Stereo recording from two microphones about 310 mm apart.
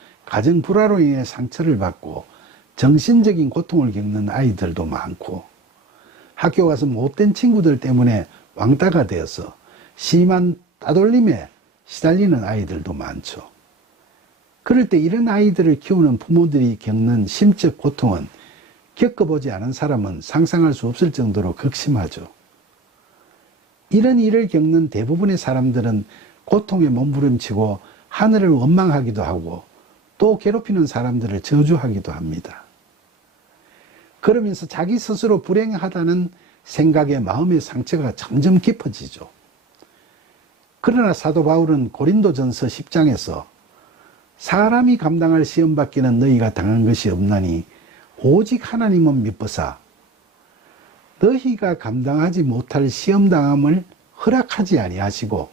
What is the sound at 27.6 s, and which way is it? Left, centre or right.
Speech, right.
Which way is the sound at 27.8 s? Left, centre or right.
Centre.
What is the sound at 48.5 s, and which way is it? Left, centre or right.
Speech, centre.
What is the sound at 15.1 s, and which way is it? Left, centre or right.
Speech, centre.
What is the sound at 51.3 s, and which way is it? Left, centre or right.
Speech, centre.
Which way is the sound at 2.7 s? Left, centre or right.
Centre.